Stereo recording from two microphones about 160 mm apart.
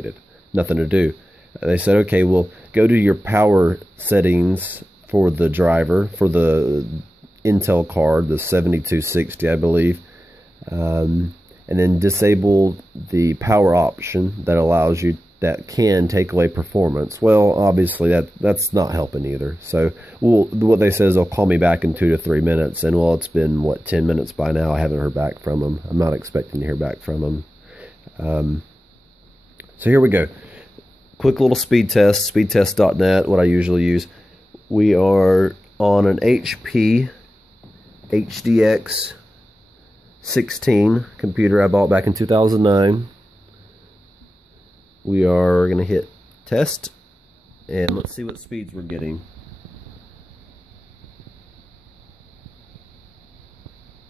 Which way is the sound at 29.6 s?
10° right (ahead or behind).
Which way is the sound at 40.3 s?
Centre (ahead or behind).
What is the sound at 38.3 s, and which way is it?
Speech, 5° right (ahead or behind).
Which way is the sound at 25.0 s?
15° right (ahead or behind).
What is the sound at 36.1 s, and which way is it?
Speech, centre (ahead or behind).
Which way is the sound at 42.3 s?
25° right (ahead or behind).